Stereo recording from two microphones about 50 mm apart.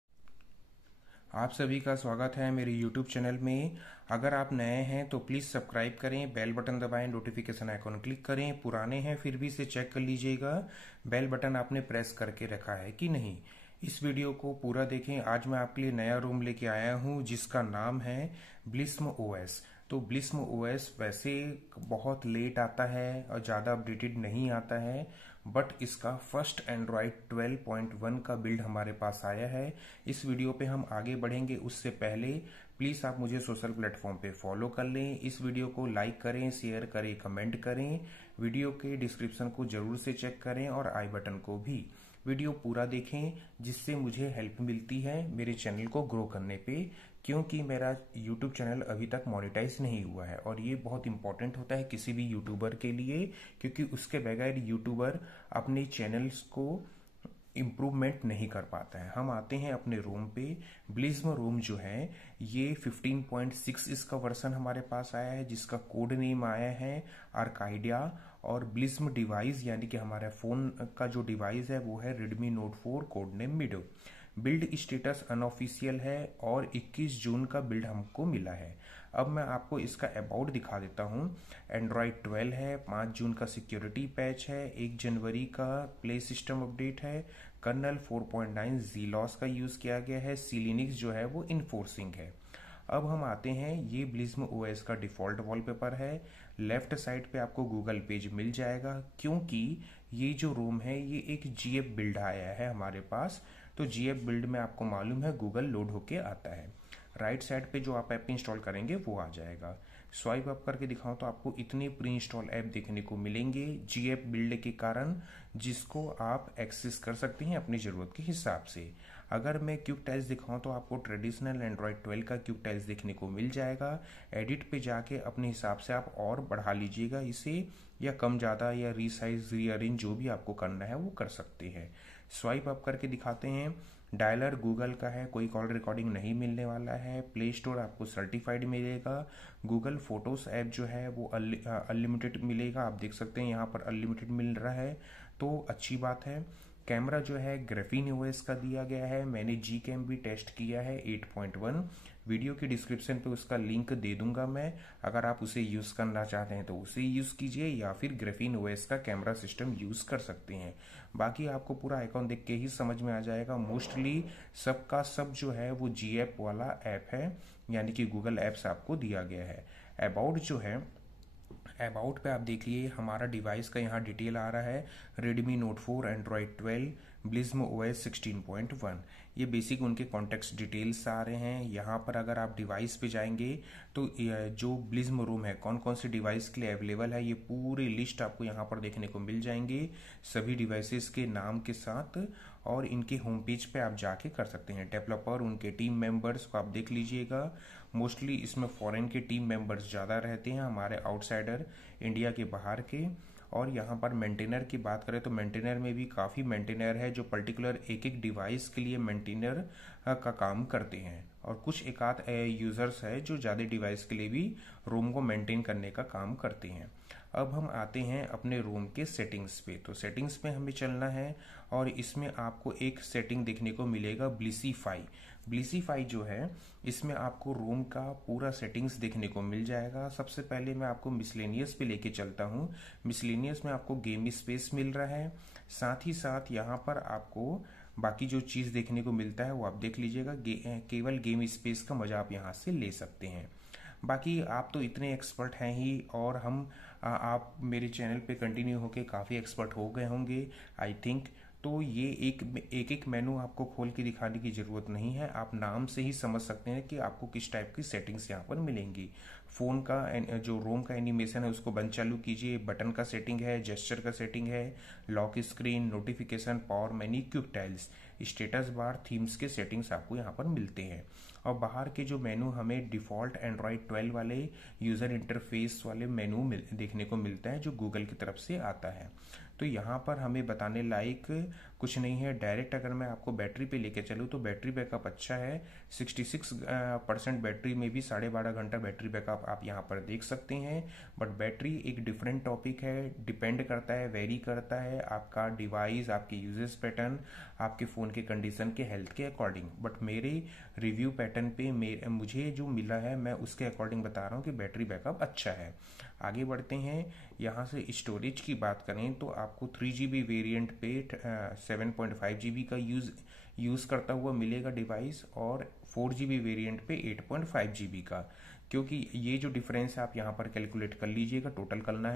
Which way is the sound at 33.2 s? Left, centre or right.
Left.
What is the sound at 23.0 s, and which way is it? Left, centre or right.
Speech, left.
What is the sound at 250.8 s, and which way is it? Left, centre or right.
Speech, left.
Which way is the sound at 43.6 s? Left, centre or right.
Left.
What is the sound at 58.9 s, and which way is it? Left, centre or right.
Speech, centre.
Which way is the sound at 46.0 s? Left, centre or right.
Left.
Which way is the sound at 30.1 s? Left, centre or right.
Left.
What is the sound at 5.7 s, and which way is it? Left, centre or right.
Speech, left.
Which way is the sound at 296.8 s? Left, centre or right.
Centre.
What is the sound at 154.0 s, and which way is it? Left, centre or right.
Speech, centre.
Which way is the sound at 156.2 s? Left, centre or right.
Left.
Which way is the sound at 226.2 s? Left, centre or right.
Left.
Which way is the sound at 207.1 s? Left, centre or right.
Centre.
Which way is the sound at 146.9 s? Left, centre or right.
Left.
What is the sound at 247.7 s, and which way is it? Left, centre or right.
Speech, right.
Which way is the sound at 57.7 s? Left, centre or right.
Left.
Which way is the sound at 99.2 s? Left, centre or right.
Left.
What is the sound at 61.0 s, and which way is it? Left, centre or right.
Speech, left.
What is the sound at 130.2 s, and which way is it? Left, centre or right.
Speech, left.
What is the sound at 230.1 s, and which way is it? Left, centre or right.
Speech, left.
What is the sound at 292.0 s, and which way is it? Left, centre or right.
Speech, left.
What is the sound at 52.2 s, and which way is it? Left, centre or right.
Speech, left.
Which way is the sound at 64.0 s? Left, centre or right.
Left.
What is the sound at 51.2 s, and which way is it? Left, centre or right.
Speech, centre.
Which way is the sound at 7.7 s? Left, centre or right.
Left.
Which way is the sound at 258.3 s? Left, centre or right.
Left.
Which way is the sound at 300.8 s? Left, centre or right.
Centre.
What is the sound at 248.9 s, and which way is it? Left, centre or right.
Speech, centre.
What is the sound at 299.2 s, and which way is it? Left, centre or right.
Speech, centre.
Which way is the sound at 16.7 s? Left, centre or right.
Centre.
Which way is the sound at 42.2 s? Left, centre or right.
Left.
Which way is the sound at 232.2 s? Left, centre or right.
Centre.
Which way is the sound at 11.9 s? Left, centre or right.
Left.